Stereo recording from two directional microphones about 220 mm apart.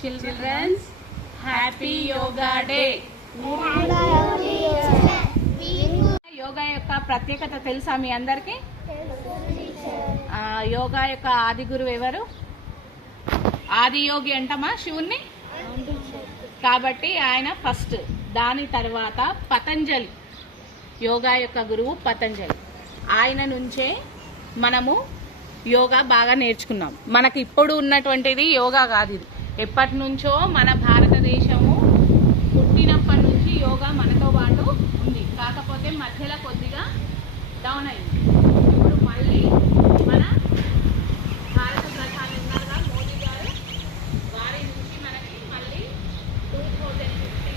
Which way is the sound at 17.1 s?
Centre (ahead or behind).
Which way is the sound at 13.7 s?
Centre (ahead or behind).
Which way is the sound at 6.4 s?
5° left (ahead or behind).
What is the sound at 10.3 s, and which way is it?
A woman's voice, 10° left (ahead or behind).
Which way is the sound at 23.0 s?
60° left (ahead or behind).